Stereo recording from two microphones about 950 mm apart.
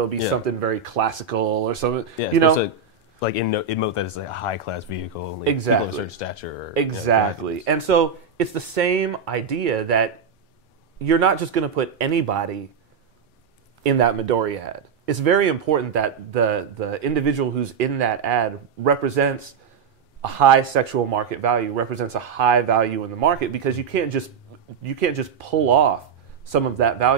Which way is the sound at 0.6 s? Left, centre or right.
Right.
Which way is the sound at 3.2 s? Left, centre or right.
Left.